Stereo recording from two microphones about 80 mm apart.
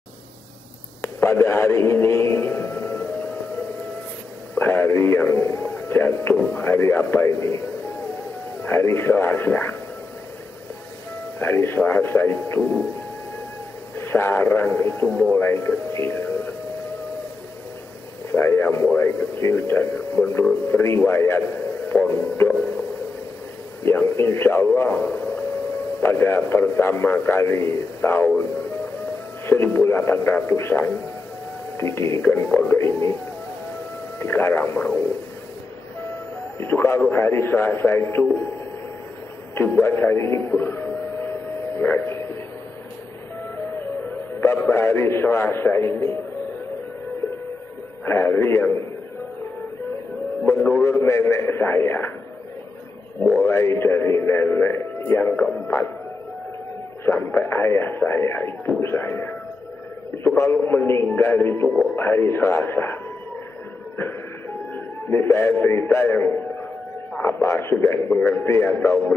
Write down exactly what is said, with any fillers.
Pada hari ini, hari yang jatuh, hari apa ini? Hari Selasa. Hari Selasa itu sarang itu mulai kecil. Saya mulai kecil dan menurut riwayat pondok yang insya Allah pada pertama kali tahun seribu delapan ratusan didirikan pondok ini di Karangmangu. Itu kalau hari Selasa itu dibuat hari libur ngaji. Bab hari Selasa ini hari yang menurut nenek saya, mulai dari nenek yang keempat sampai ayah saya, ibu saya, itu kalau meninggal itu kok hari Selasa. Ini saya cerita yang apa sudah mengerti atau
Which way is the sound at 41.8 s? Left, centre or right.
Left.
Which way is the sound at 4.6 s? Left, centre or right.
Left.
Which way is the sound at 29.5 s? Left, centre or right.
Left.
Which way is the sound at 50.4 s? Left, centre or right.
Left.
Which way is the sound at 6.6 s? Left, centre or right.
Left.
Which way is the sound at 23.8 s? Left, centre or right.
Left.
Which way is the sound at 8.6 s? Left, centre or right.
Left.